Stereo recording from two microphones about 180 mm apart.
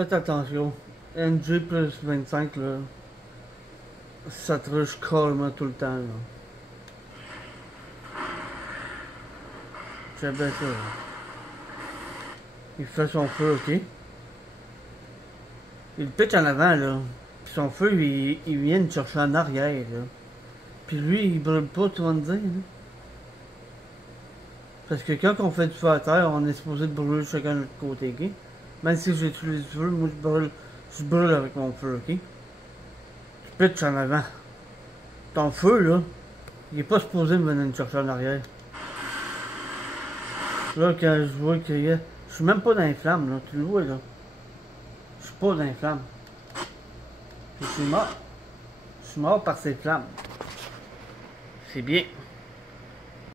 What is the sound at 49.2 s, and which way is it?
Speech, 15° right (ahead or behind).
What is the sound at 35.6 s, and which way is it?
Speech, 10° right (ahead or behind).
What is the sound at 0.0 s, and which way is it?
Speech, 25° right (ahead or behind).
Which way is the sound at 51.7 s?
Centre (ahead or behind).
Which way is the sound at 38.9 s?
10° right (ahead or behind).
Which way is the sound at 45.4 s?
15° right (ahead or behind).